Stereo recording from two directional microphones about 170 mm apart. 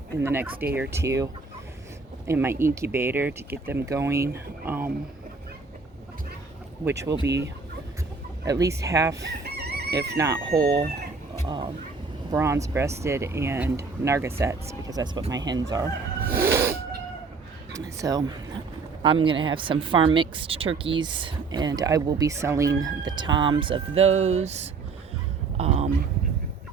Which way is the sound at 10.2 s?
20° right (ahead or behind).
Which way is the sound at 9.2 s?
70° right (ahead or behind).